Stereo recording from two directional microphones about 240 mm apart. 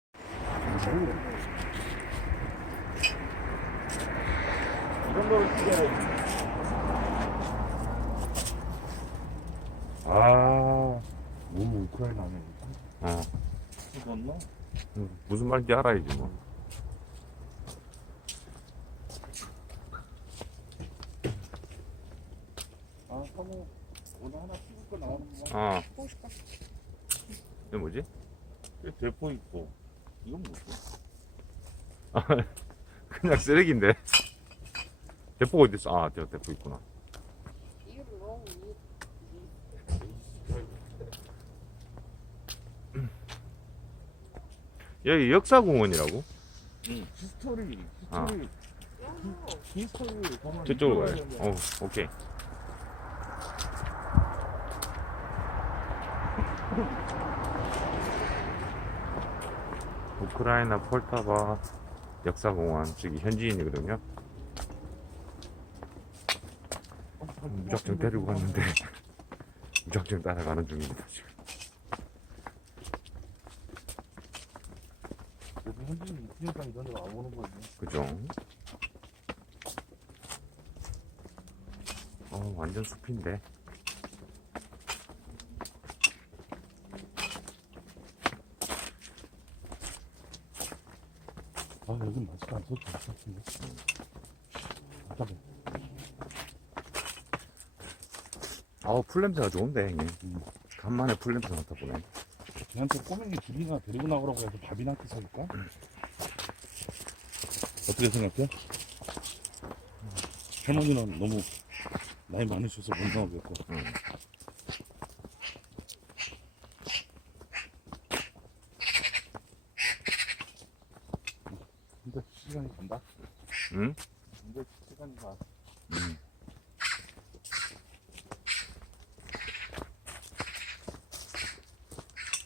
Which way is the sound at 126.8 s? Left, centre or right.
Centre.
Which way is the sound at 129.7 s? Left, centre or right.
Centre.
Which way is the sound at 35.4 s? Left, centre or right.
Centre.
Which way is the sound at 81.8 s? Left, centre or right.
Centre.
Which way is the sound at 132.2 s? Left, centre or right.
Right.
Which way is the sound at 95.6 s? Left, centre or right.
Centre.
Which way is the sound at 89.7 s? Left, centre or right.
Centre.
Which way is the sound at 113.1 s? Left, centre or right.
Right.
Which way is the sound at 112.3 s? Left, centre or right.
Right.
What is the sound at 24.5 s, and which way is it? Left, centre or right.
Speech, right.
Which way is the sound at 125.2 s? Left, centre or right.
Left.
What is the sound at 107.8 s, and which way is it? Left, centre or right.
Speech, right.